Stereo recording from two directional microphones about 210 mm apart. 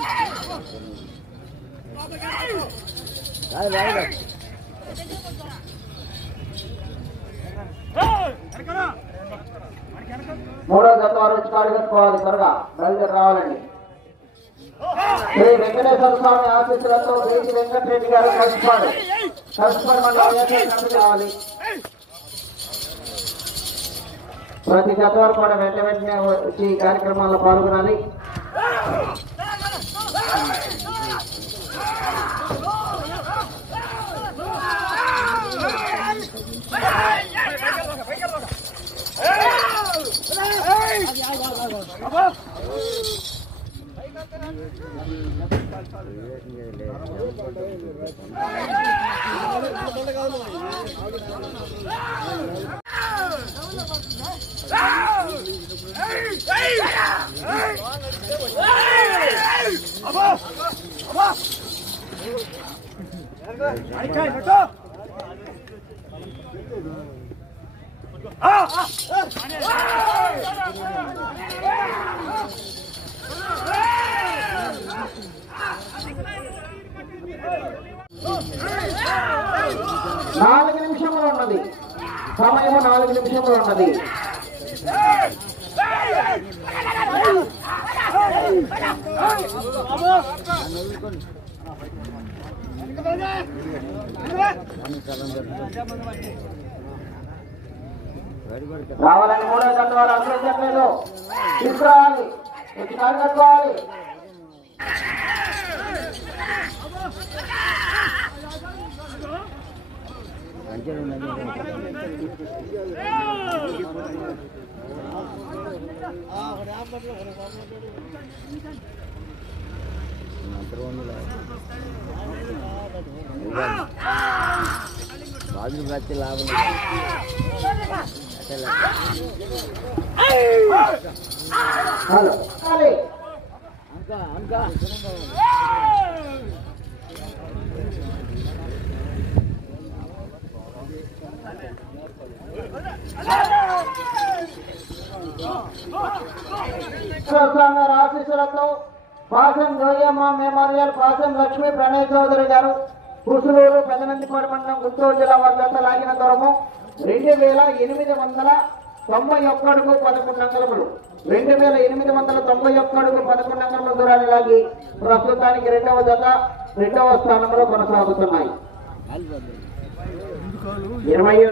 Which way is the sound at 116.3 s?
30° right (ahead or behind).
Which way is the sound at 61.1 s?
15° right (ahead or behind).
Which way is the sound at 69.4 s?
5° left (ahead or behind).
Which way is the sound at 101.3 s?
15° left (ahead or behind).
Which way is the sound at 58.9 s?
10° right (ahead or behind).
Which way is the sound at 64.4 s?
15° right (ahead or behind).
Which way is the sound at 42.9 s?
Centre (ahead or behind).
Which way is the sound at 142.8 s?
Centre (ahead or behind).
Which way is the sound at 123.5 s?
Centre (ahead or behind).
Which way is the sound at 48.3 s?
Centre (ahead or behind).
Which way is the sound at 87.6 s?
10° left (ahead or behind).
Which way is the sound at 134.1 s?
40° left (ahead or behind).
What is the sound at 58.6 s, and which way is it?
Speech, 25° right (ahead or behind).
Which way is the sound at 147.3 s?
5° left (ahead or behind).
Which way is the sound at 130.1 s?
25° right (ahead or behind).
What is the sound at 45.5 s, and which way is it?
Speech, 50° right (ahead or behind).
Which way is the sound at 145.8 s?
5° left (ahead or behind).